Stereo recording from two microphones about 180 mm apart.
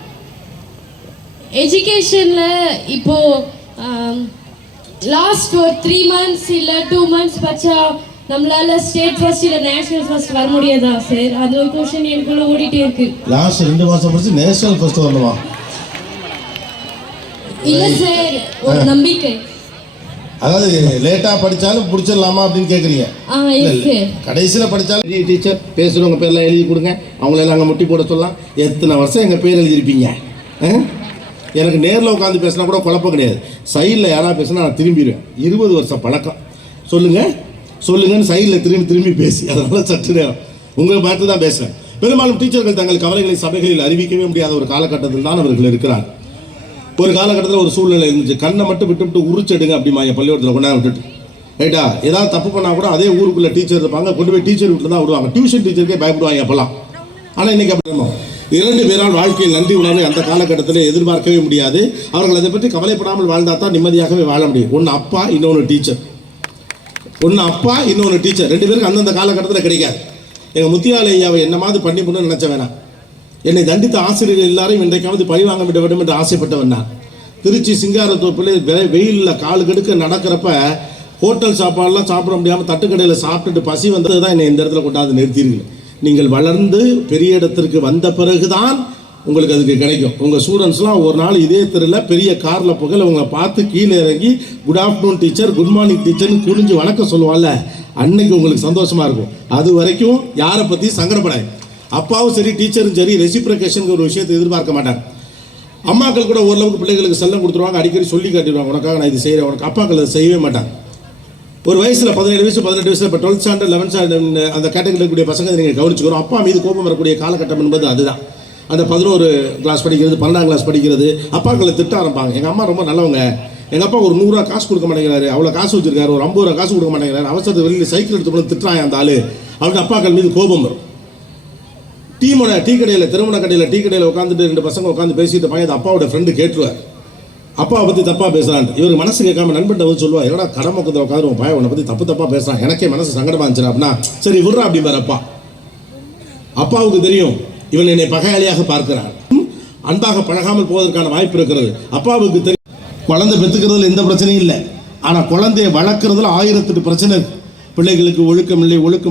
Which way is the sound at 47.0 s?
35° right (ahead or behind).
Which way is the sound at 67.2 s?
35° right (ahead or behind).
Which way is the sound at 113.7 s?
35° right (ahead or behind).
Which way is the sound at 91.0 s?
35° right (ahead or behind).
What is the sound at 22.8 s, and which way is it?
A woman's voice, 5° right (ahead or behind).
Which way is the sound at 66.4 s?
65° left (ahead or behind).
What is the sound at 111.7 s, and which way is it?
A man's voice, 35° right (ahead or behind).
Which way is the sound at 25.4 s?
35° right (ahead or behind).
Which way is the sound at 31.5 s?
35° right (ahead or behind).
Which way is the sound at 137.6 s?
40° right (ahead or behind).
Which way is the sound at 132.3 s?
35° right (ahead or behind).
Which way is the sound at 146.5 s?
35° right (ahead or behind).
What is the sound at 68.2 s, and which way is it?
A man's voice, 35° right (ahead or behind).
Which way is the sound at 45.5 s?
30° right (ahead or behind).